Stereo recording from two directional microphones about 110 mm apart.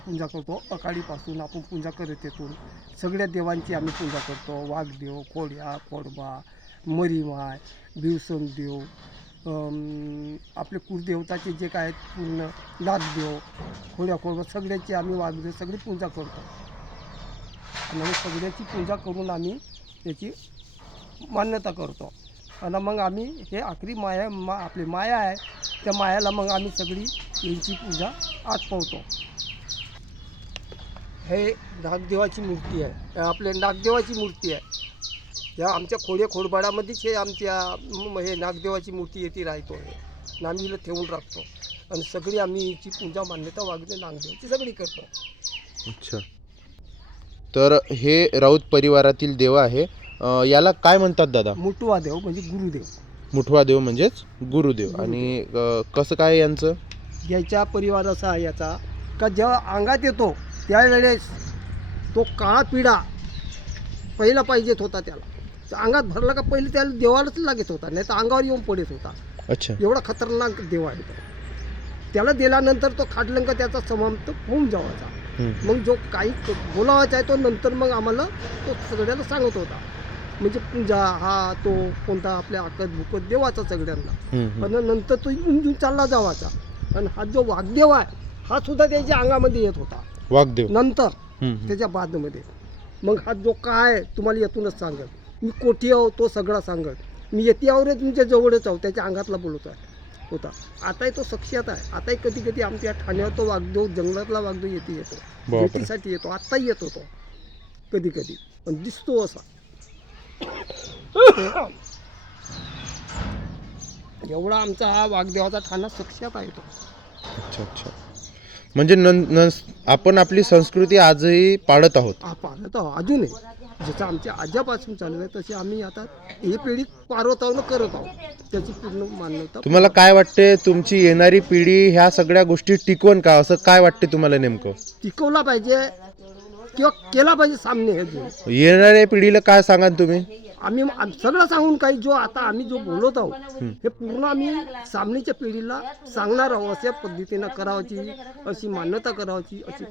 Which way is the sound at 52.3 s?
35° right (ahead or behind).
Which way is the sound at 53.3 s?
65° right (ahead or behind).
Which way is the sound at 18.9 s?
20° right (ahead or behind).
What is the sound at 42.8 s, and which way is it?
Speech, 40° right (ahead or behind).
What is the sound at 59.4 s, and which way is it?
Speech, 25° right (ahead or behind).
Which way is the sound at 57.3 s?
90° right.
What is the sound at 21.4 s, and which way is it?
Speech, 20° right (ahead or behind).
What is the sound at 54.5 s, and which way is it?
Speech, 50° right (ahead or behind).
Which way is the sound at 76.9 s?
35° right (ahead or behind).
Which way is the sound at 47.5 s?
40° right (ahead or behind).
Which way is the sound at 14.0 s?
30° right (ahead or behind).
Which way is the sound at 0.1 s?
30° right (ahead or behind).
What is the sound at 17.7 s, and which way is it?
Speech, centre (ahead or behind).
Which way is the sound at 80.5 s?
35° right (ahead or behind).